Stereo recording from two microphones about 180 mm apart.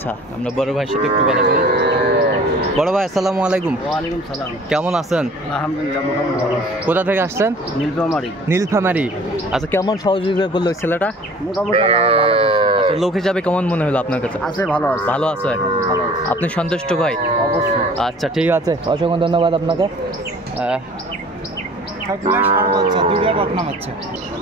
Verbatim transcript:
আচ্ছা আমরা বড় ভাইয়ের সাথে একটু কথা বলি। বড় ভাই আসসালামু আলাইকুম। ওয়ালাইকুম সালাম। কেমন আছেন? আলহামদুলিল্লাহ মোটামুটি ভালো। কোথা থেকে আসছেন? নীলফামারী। নীলফামারী। আচ্ছা কেমন সহযোগিতা করলো ছেলেটা? মোটামুটি ভালো। আচ্ছা লোক হিসাবে কেমন মনে হলো আপনার কাছে? আছে ভালো আছে। ভালো আছে। আপনি সন্তুষ্ট ভাই? অবশ্যই। আচ্ছা ঠিক আছে, অসংখ্য ধন্যবাদ আপনাকে।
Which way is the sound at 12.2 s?
30° right (ahead or behind).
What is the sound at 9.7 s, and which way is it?
Speech, 20° left (ahead or behind).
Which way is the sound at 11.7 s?
30° right (ahead or behind).